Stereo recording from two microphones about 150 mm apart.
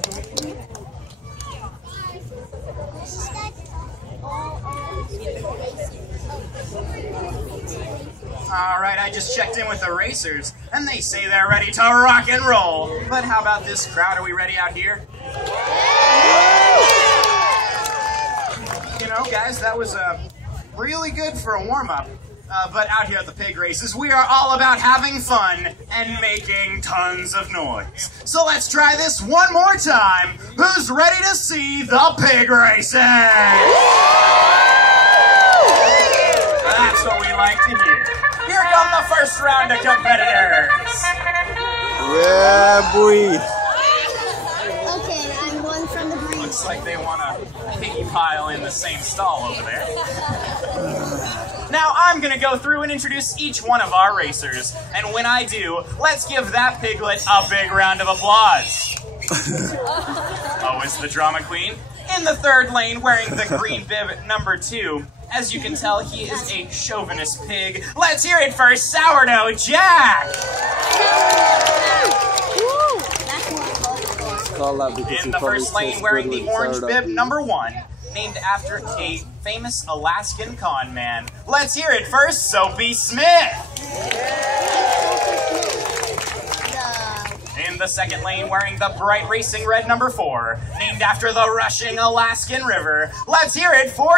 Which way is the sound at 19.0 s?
20° right (ahead or behind).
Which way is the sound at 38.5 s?
10° right (ahead or behind).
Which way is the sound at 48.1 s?
5° right (ahead or behind).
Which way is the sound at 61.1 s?
5° right (ahead or behind).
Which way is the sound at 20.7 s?
20° right (ahead or behind).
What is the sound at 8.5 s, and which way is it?
Speech, 20° right (ahead or behind).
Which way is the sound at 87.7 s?
10° right (ahead or behind).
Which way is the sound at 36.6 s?
20° right (ahead or behind).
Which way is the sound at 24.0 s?
20° right (ahead or behind).